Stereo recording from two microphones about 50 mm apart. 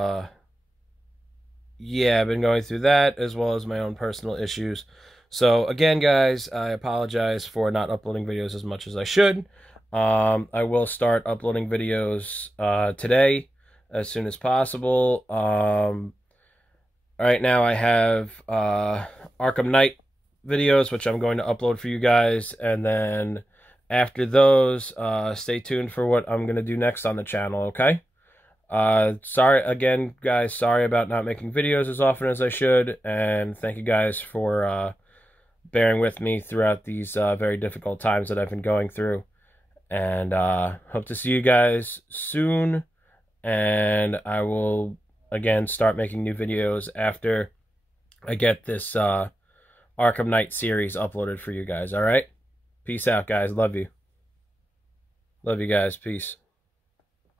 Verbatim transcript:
Uh, yeah, I've been going through that as well as my own personal issues. So again, guys, I apologize for not uploading videos as much as I should. Um, I will start uploading videos uh, today as soon as possible. Um, right now I have uh, Arkham Knight videos, which I'm going to upload for you guys. And then after those, uh, stay tuned for what I'm going to do next on the channel, okay? Uh, sorry, again, guys, sorry about not making videos as often as I should. And thank you guys for uh, bearing with me throughout these uh, very difficult times that I've been going through. And uh, hope to see you guys soon. And I will, again, start making new videos after I get this uh, Arkham Knight series uploaded for you guys, all right? Peace out, guys. Love you. Love you guys. Peace.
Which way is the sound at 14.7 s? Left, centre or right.
Left.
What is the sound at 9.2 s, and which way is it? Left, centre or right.
Speech, centre.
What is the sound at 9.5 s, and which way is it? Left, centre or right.
Speech, left.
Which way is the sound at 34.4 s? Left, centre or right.
Left.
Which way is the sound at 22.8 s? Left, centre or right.
Left.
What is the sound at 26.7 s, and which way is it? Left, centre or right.
Speech, left.